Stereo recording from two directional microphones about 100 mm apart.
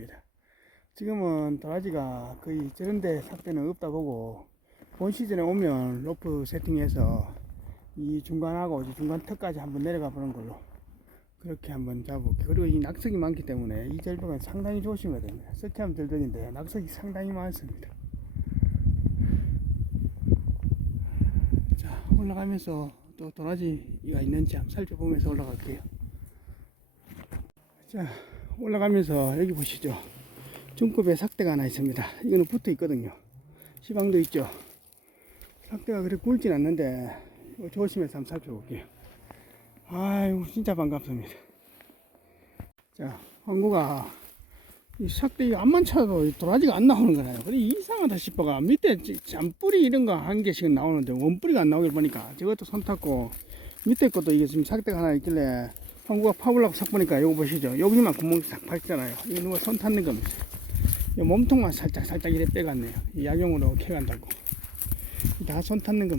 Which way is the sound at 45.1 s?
55° right (ahead or behind).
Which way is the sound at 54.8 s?
35° right (ahead or behind).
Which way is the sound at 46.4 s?
70° right (ahead or behind).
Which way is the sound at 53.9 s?
60° right (ahead or behind).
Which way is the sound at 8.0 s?
30° right (ahead or behind).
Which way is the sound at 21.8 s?
75° right (ahead or behind).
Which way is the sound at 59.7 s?
35° right (ahead or behind).